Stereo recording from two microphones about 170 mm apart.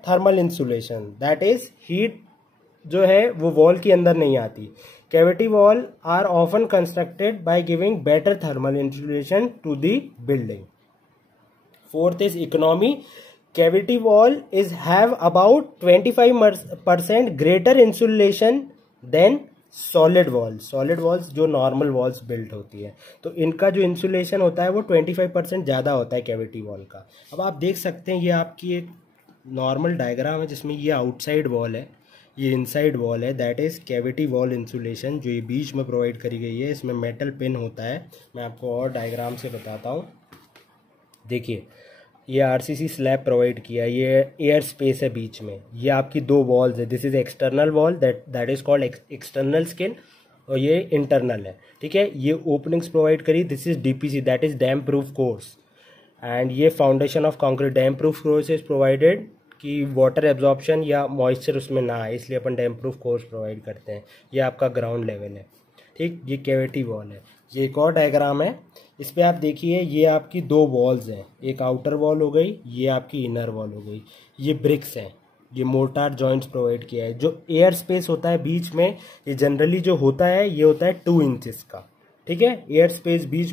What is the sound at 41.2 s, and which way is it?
Speech, 5° left (ahead or behind).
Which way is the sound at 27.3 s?
35° left (ahead or behind).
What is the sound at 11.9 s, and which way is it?
Speech, 30° left (ahead or behind).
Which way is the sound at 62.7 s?
5° right (ahead or behind).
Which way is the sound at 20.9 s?
15° left (ahead or behind).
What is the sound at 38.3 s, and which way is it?
Speech, 35° left (ahead or behind).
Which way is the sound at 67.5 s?
20° left (ahead or behind).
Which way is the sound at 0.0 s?
30° left (ahead or behind).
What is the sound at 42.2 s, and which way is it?
Speech, 5° left (ahead or behind).